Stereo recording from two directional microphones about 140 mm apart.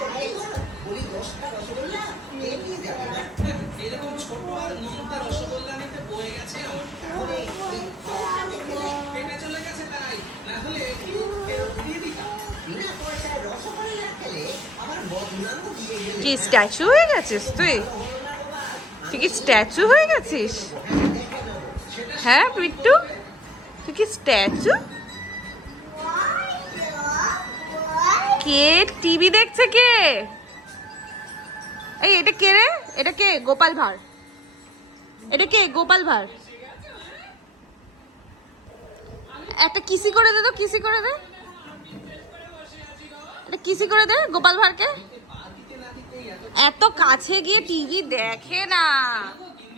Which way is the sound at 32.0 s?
20° right (ahead or behind).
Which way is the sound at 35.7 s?
35° right (ahead or behind).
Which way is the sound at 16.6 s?
5° left (ahead or behind).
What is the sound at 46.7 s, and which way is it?
A woman's voice, 45° right (ahead or behind).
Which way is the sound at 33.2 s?
25° right (ahead or behind).